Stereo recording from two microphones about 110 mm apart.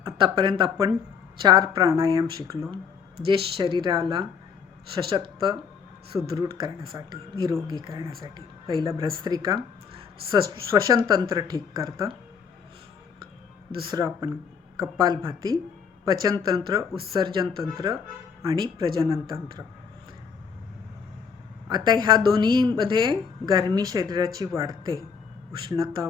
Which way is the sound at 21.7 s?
40° right (ahead or behind).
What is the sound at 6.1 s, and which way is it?
Speech, 15° right (ahead or behind).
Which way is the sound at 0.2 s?
45° right (ahead or behind).